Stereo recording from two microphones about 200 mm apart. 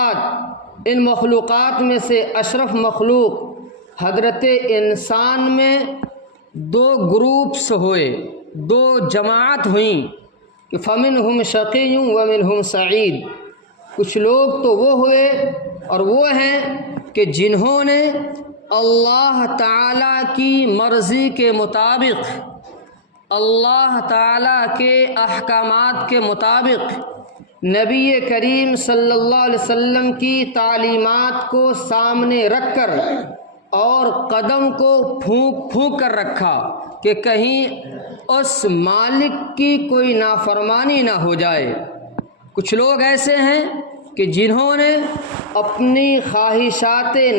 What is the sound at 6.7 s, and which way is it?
Mantra, 65° left (ahead or behind).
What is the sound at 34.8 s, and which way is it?
Speech, 55° left (ahead or behind).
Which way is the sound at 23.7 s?
55° left (ahead or behind).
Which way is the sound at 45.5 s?
45° left (ahead or behind).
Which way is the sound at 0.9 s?
45° left (ahead or behind).